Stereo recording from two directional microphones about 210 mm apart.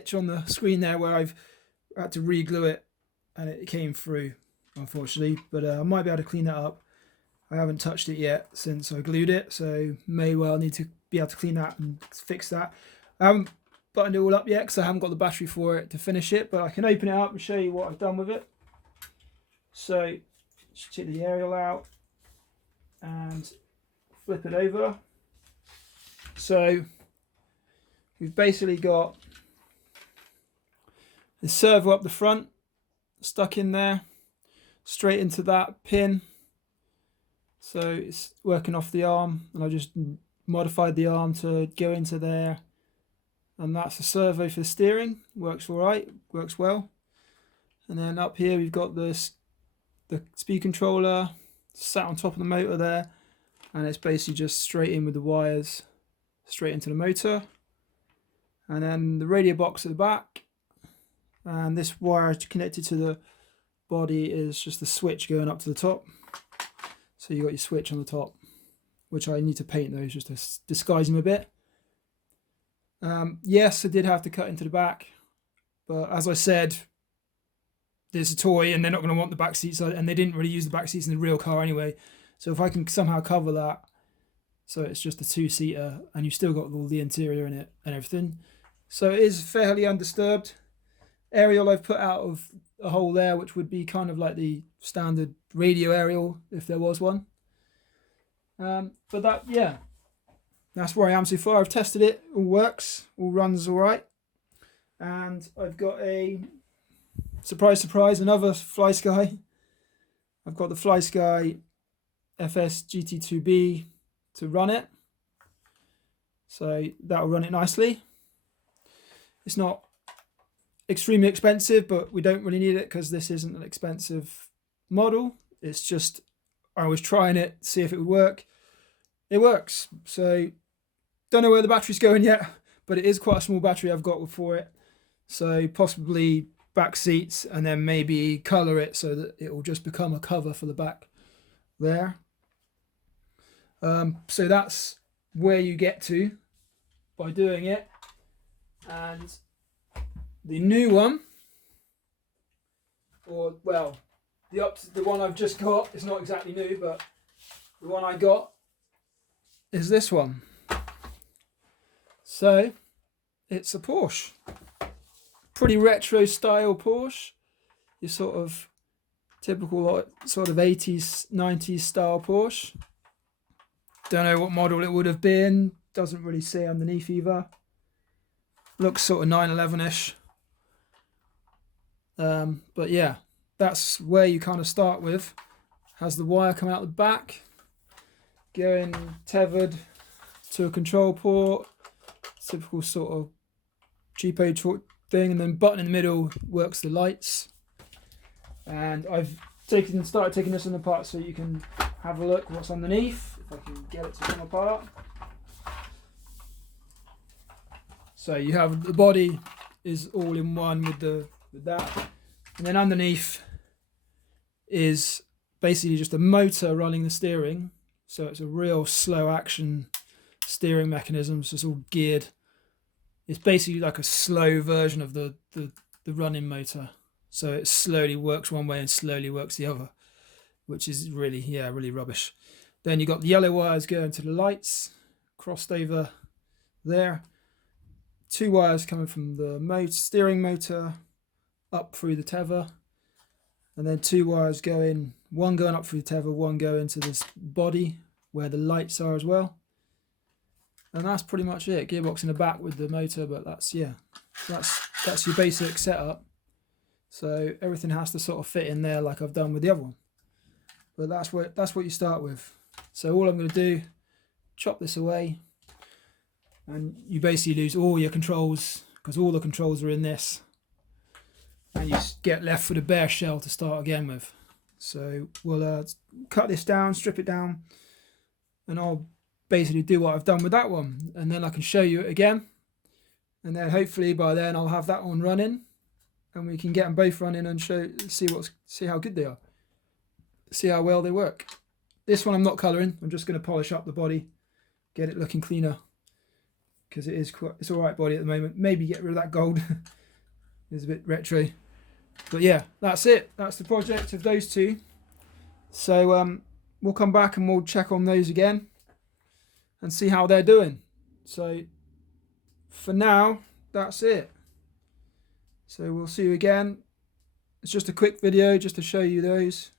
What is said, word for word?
on the screen there where I've had to re-glue it and it came through, unfortunately, but uh, I might be able to clean that up. I haven't touched it yet since I glued it, so may well need to be able to clean that and fix that. I haven't buttoned it all up yet because I haven't got the battery for it to finish it, but I can open it up and show you what I've done with it. So just take the aerial out and flip it over. So we've basically got the servo up the front, stuck in there, straight into that pin. So it's working off the arm, and I just modified the arm to go into there. And that's the servo for the steering. Works all right, works well. And then up here we've got this, the speed controller sat on top of the motor there, and it's basically just straight in with the wires, straight into the motor. And then the radio box at the back. And this wire connected to the body is just the switch going up to the top. So you got your switch on the top, which I need to paint those just to disguise them a bit. Um, yes, I did have to cut into the back, but as I said, there's a toy and they're not going to want the back seats, and they didn't really use the back seats in the real car anyway. So if I can somehow cover that, so it's just a two-seater and you've still got all the interior in it and everything. So it is fairly undisturbed. Aerial I've put out of a hole there, which would be kind of like the standard radio aerial if there was one. Um, but that, yeah, that's where I am so far. I've tested it, all works, all runs all right. And I've got a, surprise, surprise, another FlySky. I've got the FlySky F S G T two B to run it. So that'll run it nicely. It's not extremely expensive, but we don't really need it because this isn't an expensive model. It's just I was trying it, see if it would work. It works. So don't know where the battery's going yet, but it is quite a small battery I've got for it. So possibly back seats, and then maybe colour it so that it will just become a cover for the back there. Um, so that's where you get to by doing it. And the new one, or well, the up the one I've just got is not exactly new, but the one I got is this one. So it's a Porsche. Pretty retro style Porsche. Your sort of typical like, sort of eighties, nineties style Porsche. Don't know what model it would have been. Doesn't really see underneath either. Looks sort of nine eleven-ish. Um, but yeah, that's where you kind of start with. Has the wire coming out the back, going tethered to a control port, typical sort of cheapo thing, and then button in the middle works the lights. And I've taken started taking this one apart so you can have a look what's underneath, if I can get it to come apart. So you have the body is all in one with the with that, and then underneath is basically just a motor running the steering. So it's a real slow action steering mechanism. So it's all geared. It's basically like a slow version of the the, the running motor. So it slowly works one way and slowly works the other, which is really yeah really rubbish. Then you got the yellow wires going to the lights, crossed over there. Two wires coming from the motor, steering motor up through the tether, and then two wires going, one going up through the tether, one going to this body where the lights are as well. And that's pretty much it. Gearbox in the back with the motor, but that's yeah, that's that's your basic setup. So everything has to sort of fit in there like I've done with the other one. But that's what that's what you start with. So all I'm going to do, chop this away, and you basically lose all your controls because all the controls are in this, and you get left with a bare shell to start again with. So we'll uh, cut this down, strip it down, and I'll basically do what I've done with that one, and then I can show you it again, and then hopefully by then I'll have that one running, and we can get them both running and show see what's see how good they are, see how well they work. This one I'm not colouring. I'm just going to polish up the body, get it looking cleaner, because it is quite, it's all right body at the moment. Maybe get rid of that gold. It's a bit retro, but yeah, that's it. That's the project of those two. So um, we'll come back and we'll check on those again and see how they're doing. So for now, that's it. So we'll see you again. It's just a quick video just to show you those.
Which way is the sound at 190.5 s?
35° left (ahead or behind).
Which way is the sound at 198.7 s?
40° left (ahead or behind).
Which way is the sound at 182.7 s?
35° left (ahead or behind).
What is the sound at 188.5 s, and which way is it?
Speech, 40° left (ahead or behind).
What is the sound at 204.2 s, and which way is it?
Speech, centre (ahead or behind).